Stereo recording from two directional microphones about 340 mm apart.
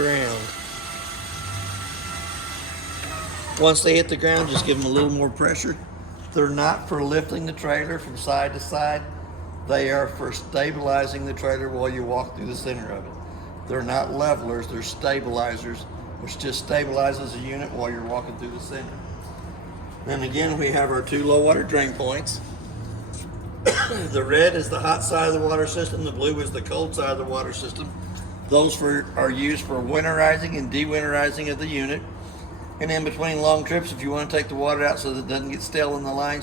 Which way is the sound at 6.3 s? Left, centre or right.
Centre.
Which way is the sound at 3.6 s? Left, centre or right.
Centre.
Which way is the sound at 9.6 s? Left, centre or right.
Centre.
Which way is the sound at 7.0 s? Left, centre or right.
Centre.